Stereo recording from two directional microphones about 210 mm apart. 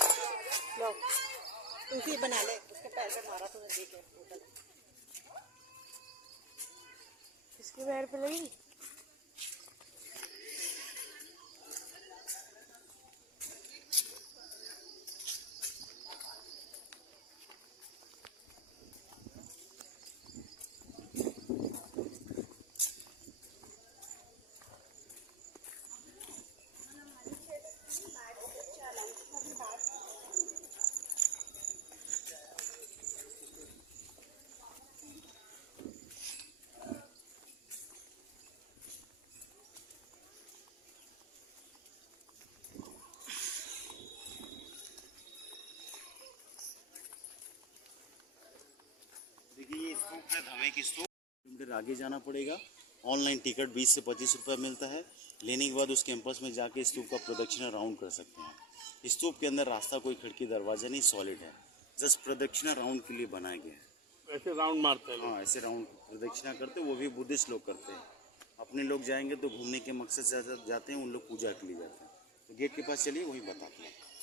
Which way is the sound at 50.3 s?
15° left (ahead or behind).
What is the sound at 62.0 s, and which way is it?
A man's voice, 50° left (ahead or behind).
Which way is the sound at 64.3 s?
20° right (ahead or behind).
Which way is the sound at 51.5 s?
40° left (ahead or behind).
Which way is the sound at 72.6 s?
45° left (ahead or behind).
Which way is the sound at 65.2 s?
50° left (ahead or behind).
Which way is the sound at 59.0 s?
35° left (ahead or behind).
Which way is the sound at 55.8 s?
35° left (ahead or behind).